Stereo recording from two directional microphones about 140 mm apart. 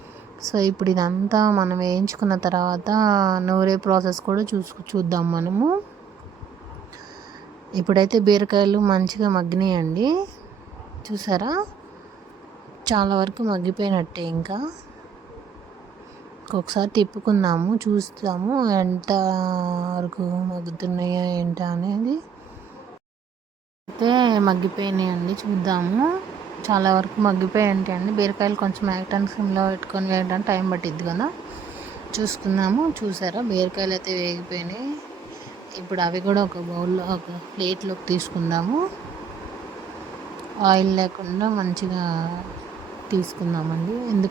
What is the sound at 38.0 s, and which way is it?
A woman's voice, 20° right (ahead or behind).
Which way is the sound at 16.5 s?
30° right (ahead or behind).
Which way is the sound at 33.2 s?
25° right (ahead or behind).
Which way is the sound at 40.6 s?
30° right (ahead or behind).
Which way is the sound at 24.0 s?
30° right (ahead or behind).